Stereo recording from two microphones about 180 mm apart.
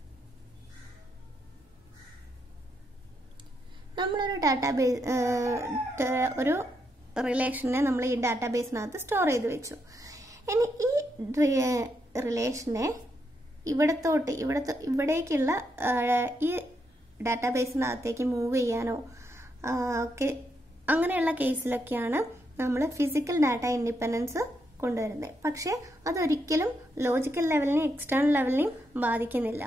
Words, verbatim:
നമ്മളൊരു ഡാറ്റാബേസ് ഒരു റിലേഷനെ നമ്മൾ ഈ ഡാറ്റാബേസിനകത്ത് സ്റ്റോർ ചെയ്ത് വെച്ചു. ഇനി ഈ റിലേഷനെ ഇവിടത്തോട്ട് ഇവിടത്തെ ഇവിടേക്കുള്ള ഈ ഡാറ്റാബേസിനകത്തേക്ക് മൂവ് ചെയ്യാനോ ഒക്കെ അങ്ങനെയുള്ള കേസിലൊക്കെയാണ് നമ്മൾ ഫിസിക്കൽ ഡാറ്റ ഇൻഡിപെൻഡൻസ് കൊണ്ടുവരുന്നത്. പക്ഷേ അതൊരിക്കലും ലോജിക്കൽ ലെവലിനെയും എക്സ്റ്റേണൽ ലെവലിനെയും ബാധിക്കുന്നില്ല.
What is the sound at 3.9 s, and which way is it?
A woman's voice, 25° right (ahead or behind).